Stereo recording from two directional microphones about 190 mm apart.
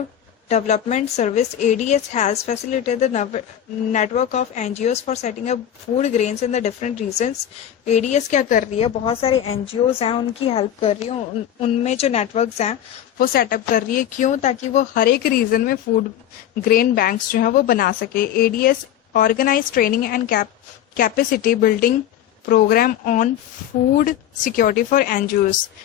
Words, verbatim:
Development Service A D S has facilitated the network of N G Os for setting up food grains in the different regions. A D S क्या कर रही है, बहुत सारे N G Os हैं उनकी help कर रही है, उन, उनमें जो नेटवर्क्स हैं वो सेटअप कर रही है. क्यों? ताकि वो हर एक रीजन में फूड ग्रेन बैंक्स जो है वो बना सके. A D S organise training and capacity building program on food security for N G Os.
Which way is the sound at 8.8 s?
30° left (ahead or behind).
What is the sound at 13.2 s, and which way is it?
A woman's voice, 50° left (ahead or behind).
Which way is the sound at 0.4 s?
35° left (ahead or behind).